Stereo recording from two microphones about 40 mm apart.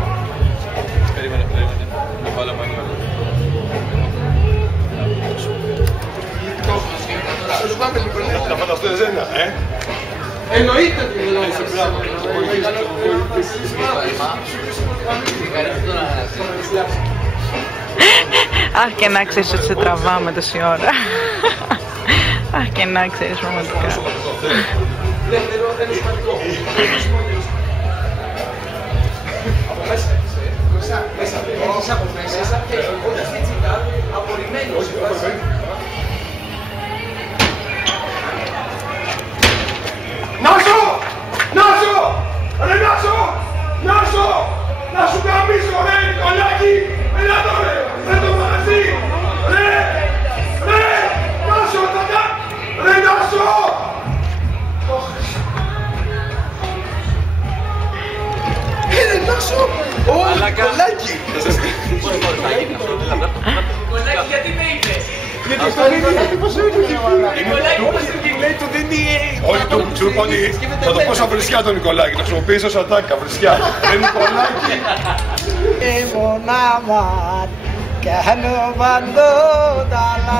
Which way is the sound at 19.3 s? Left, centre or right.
Left.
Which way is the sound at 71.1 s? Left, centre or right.
Centre.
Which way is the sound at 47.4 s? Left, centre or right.
Centre.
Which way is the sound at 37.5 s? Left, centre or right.
Centre.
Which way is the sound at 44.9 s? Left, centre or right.
Centre.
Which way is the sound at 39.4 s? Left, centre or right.
Centre.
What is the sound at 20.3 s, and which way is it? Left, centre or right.
Speech, left.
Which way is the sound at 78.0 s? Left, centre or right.
Centre.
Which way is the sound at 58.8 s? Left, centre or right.
Centre.